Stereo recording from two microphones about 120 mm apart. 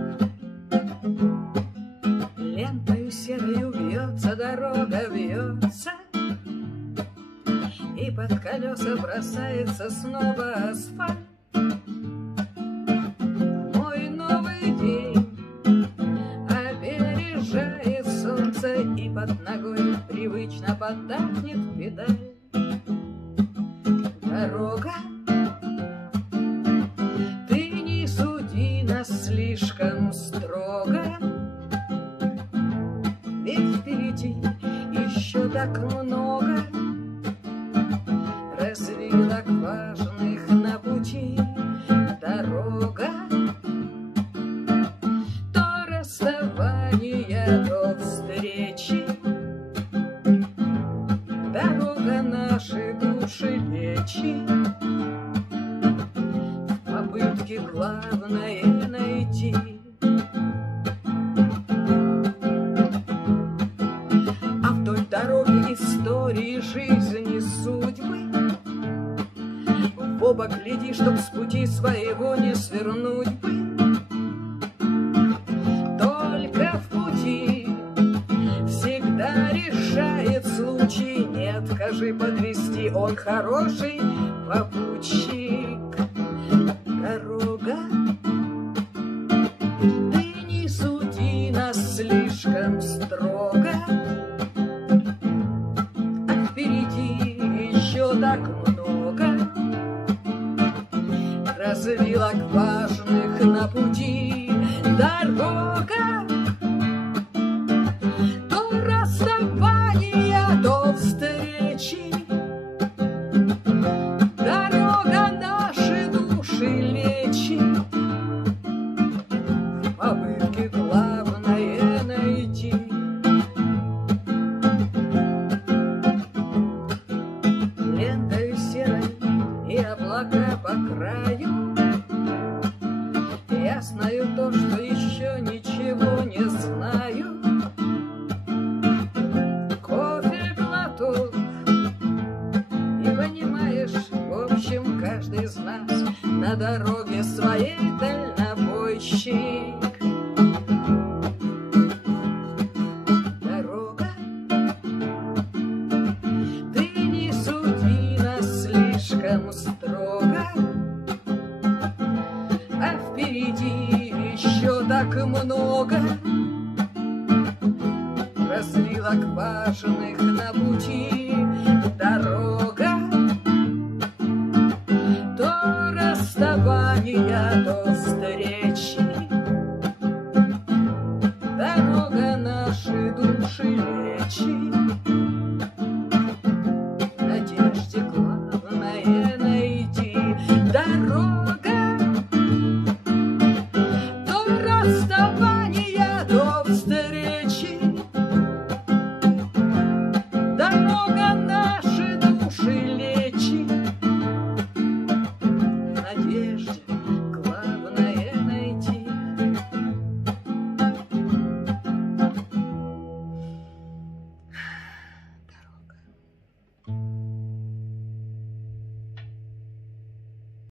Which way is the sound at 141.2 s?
35° right (ahead or behind).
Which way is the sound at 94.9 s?
35° right (ahead or behind).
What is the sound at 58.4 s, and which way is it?
Music, 5° right (ahead or behind).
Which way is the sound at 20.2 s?
5° right (ahead or behind).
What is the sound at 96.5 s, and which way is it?
Music, centre (ahead or behind).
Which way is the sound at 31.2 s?
35° right (ahead or behind).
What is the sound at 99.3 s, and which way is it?
Music, 30° right (ahead or behind).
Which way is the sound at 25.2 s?
30° right (ahead or behind).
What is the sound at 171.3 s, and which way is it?
Guitar, 30° right (ahead or behind).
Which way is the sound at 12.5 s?
30° right (ahead or behind).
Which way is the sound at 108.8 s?
5° right (ahead or behind).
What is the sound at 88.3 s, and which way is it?
Music, 30° right (ahead or behind).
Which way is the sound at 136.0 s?
35° right (ahead or behind).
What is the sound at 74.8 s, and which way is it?
Guitar, 35° right (ahead or behind).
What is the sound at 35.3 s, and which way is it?
Music, 25° right (ahead or behind).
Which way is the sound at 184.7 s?
30° right (ahead or behind).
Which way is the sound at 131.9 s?
30° right (ahead or behind).